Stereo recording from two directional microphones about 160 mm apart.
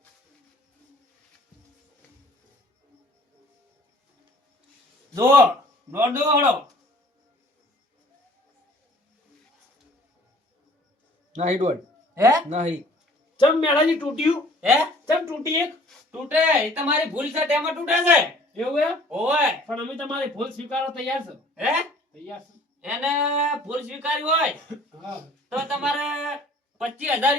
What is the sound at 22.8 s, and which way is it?
Speech, 10° right (ahead or behind).